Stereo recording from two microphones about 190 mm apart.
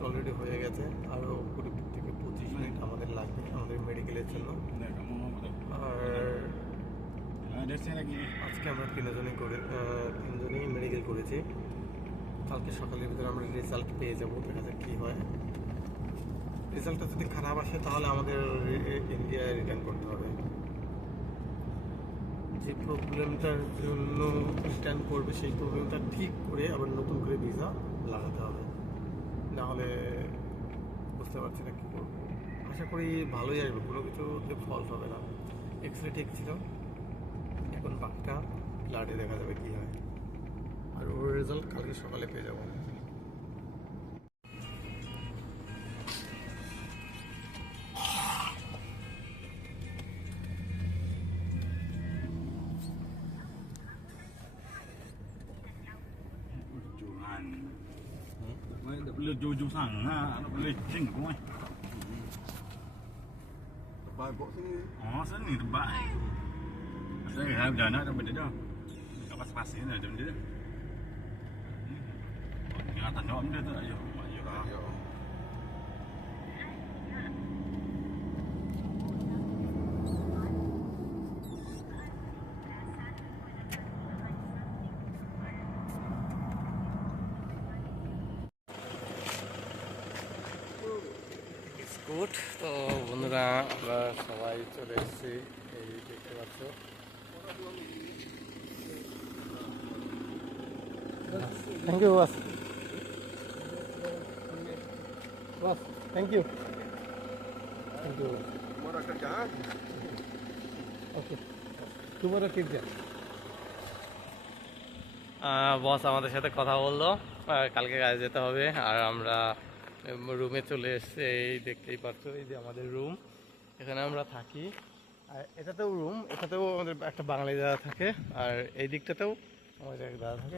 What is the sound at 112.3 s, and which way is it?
Speech, 55° right (ahead or behind).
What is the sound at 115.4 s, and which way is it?
Speech, centre (ahead or behind).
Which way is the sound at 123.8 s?
5° left (ahead or behind).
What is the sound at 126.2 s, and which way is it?
Speech, 5° left (ahead or behind).